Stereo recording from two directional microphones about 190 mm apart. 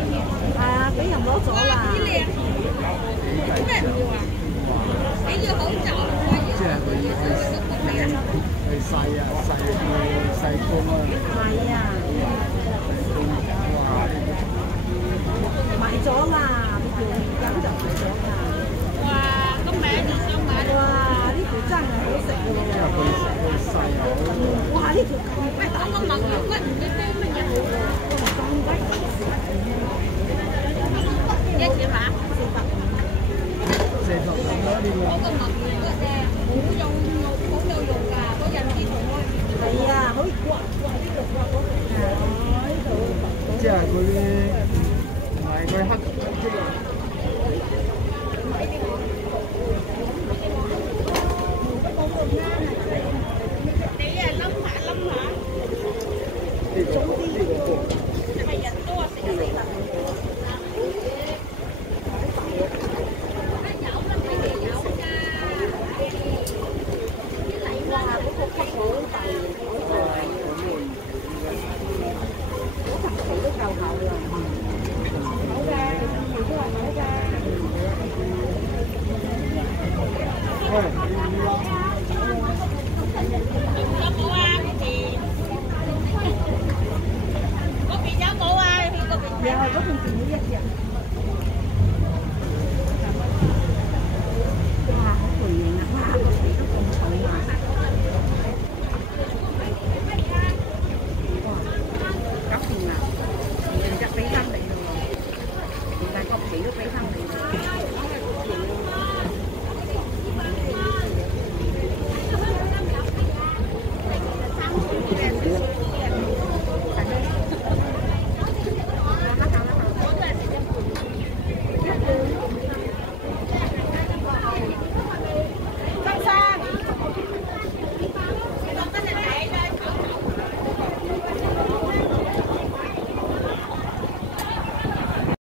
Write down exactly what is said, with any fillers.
係啊，俾人攞咗啦。俾咗口罩。即係佢要去去細啊，細細工啊。係啊。買咗啦，呢條咁就買咗啦。哇！咁名你想買？哇！呢條真係好食嘅喎。佢佢細啊！哇！呢條咁大，講個墨魚骨唔知啲乜嘢好喎。咁鬼好食。一錢嘛？四百。四百。嗰個墨魚骨嘅好有肉，好有肉㗎，嗰印啲同開。係啊，可以刮刮呢度刮嗰度。哦，呢度。即係佢唔係佢黑即係。你啊冧下冧下，早啲係人多食死人。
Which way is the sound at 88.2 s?
35° right (ahead or behind).